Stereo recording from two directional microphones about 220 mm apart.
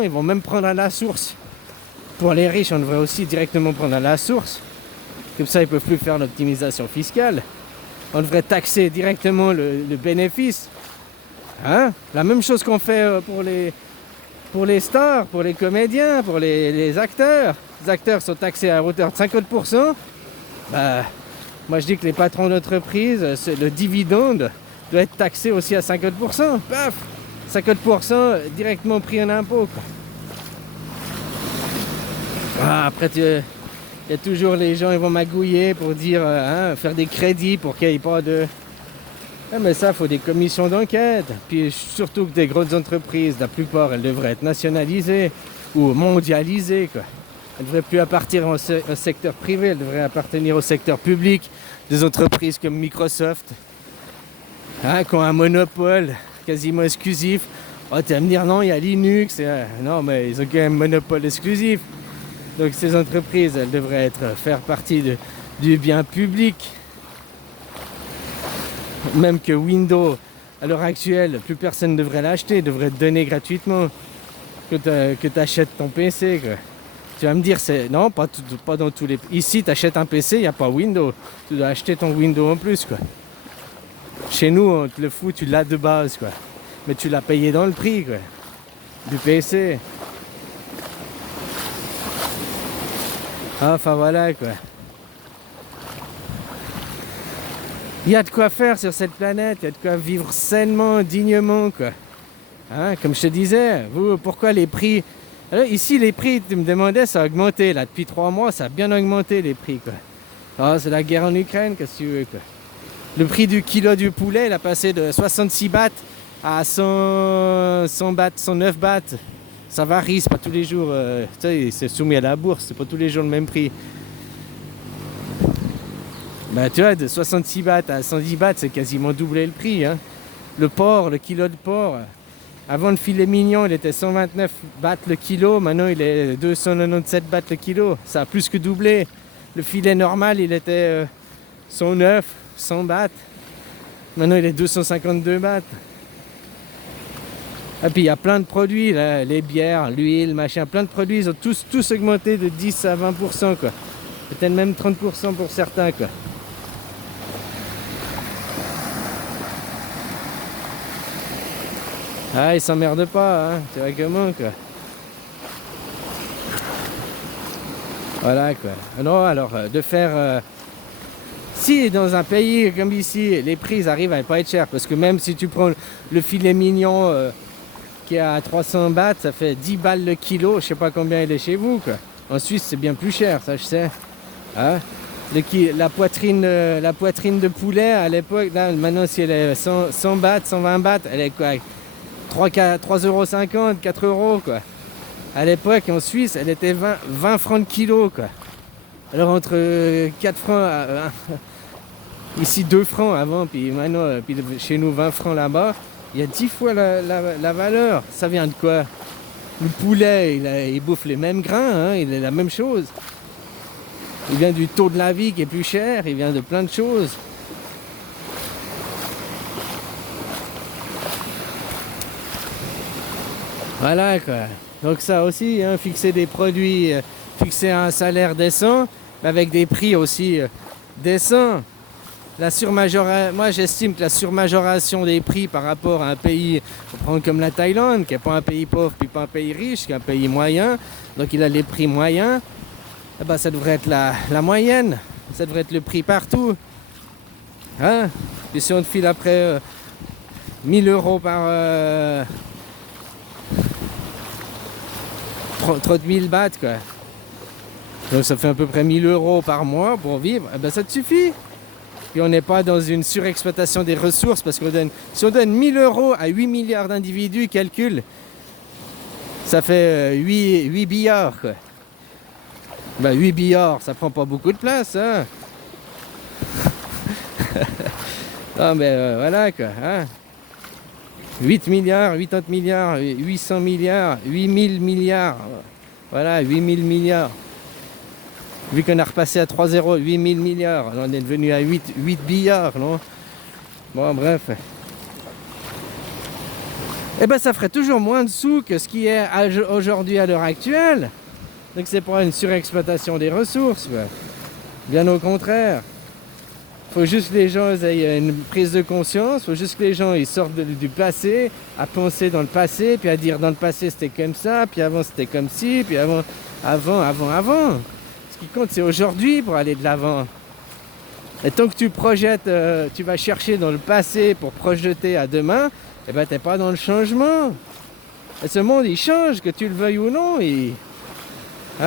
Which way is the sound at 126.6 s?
50° left (ahead or behind).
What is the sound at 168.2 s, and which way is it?
Speech, 40° left (ahead or behind).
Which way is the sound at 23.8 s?
40° left (ahead or behind).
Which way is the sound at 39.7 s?
45° left (ahead or behind).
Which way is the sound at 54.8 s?
50° left (ahead or behind).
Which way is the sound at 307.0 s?
45° left (ahead or behind).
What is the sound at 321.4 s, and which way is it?
Speech, 45° left (ahead or behind).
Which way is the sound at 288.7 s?
50° left (ahead or behind).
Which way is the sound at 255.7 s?
50° left (ahead or behind).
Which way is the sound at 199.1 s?
45° left (ahead or behind).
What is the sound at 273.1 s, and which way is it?
Speech, 50° left (ahead or behind).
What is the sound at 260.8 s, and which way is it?
Speech, 50° left (ahead or behind).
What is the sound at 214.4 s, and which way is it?
Speech, 45° left (ahead or behind).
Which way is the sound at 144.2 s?
50° left (ahead or behind).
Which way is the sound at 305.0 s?
45° left (ahead or behind).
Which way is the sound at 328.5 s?
50° left (ahead or behind).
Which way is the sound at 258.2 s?
50° left (ahead or behind).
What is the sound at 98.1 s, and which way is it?
Speech, 50° left (ahead or behind).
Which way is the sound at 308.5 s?
45° left (ahead or behind).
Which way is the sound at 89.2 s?
50° left (ahead or behind).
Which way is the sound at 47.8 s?
40° left (ahead or behind).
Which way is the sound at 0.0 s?
45° left (ahead or behind).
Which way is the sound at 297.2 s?
50° left (ahead or behind).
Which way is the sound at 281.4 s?
50° left (ahead or behind).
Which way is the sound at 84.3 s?
50° left (ahead or behind).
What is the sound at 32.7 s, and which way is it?
Speech, 45° left (ahead or behind).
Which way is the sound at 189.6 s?
50° left (ahead or behind).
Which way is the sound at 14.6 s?
45° left (ahead or behind).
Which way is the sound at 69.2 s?
50° left (ahead or behind).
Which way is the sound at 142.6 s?
50° left (ahead or behind).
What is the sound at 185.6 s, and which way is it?
Speech, 45° left (ahead or behind).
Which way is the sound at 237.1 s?
50° left (ahead or behind).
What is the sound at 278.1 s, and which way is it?
Speech, 50° left (ahead or behind).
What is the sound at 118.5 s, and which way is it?
Speech, 45° left (ahead or behind).